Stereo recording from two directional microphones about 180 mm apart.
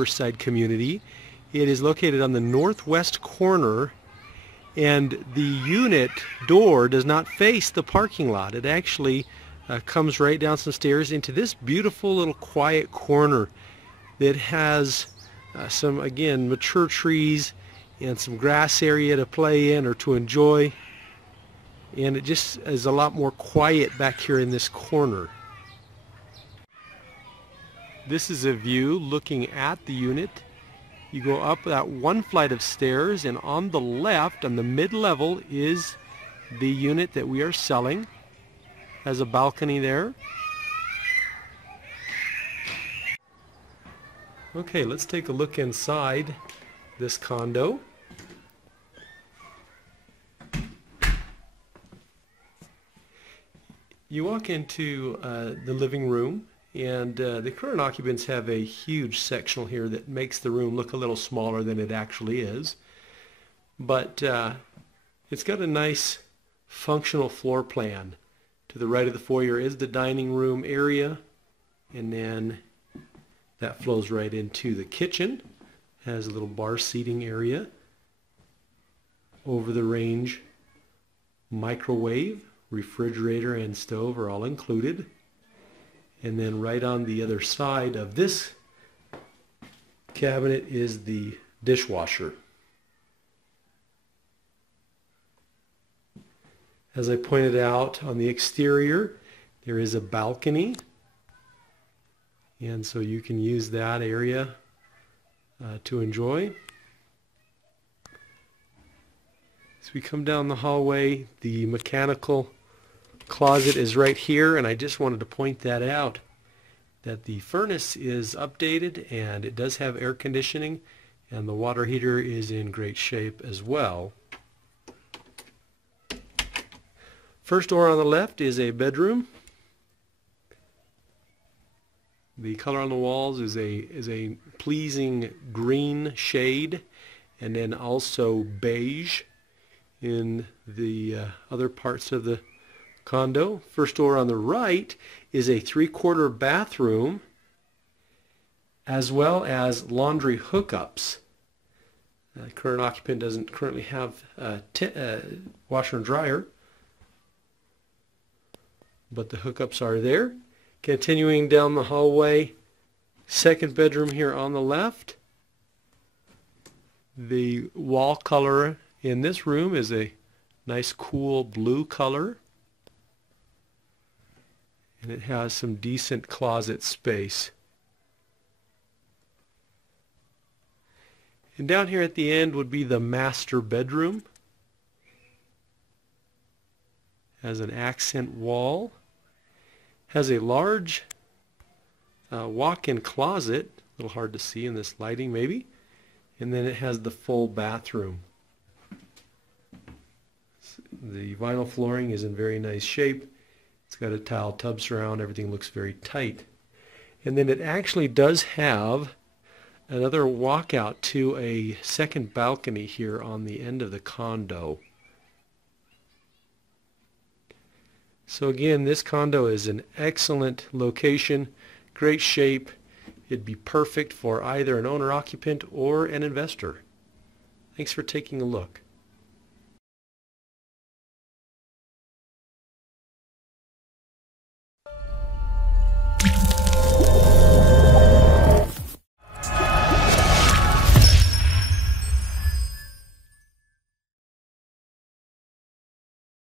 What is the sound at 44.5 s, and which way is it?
Speech, 15° right (ahead or behind).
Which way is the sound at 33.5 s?
10° right (ahead or behind).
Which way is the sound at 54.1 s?
10° right (ahead or behind).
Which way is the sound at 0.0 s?
10° right (ahead or behind).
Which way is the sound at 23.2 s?
25° right (ahead or behind).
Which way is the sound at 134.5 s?
10° right (ahead or behind).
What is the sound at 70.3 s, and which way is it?
Speech, 25° right (ahead or behind).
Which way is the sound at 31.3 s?
15° right (ahead or behind).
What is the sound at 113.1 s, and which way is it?
Shuffling cards, 5° left (ahead or behind).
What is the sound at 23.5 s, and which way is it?
Speech, 15° right (ahead or behind).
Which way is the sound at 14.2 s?
10° right (ahead or behind).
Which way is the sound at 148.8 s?
10° right (ahead or behind).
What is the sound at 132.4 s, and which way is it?
Speech, 10° right (ahead or behind).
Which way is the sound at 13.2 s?
25° right (ahead or behind).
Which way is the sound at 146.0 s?
25° right (ahead or behind).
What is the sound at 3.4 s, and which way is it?
Speech, 25° right (ahead or behind).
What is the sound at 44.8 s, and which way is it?
Speech, 10° right (ahead or behind).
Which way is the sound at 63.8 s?
10° right (ahead or behind).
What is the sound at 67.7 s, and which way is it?
Speech, 15° right (ahead or behind).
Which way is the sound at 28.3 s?
10° right (ahead or behind).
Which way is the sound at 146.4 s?
10° right (ahead or behind).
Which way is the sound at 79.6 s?
15° right (ahead or behind).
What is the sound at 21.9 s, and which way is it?
Speech, 15° right (ahead or behind).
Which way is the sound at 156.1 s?
20° right (ahead or behind).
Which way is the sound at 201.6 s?
10° right (ahead or behind).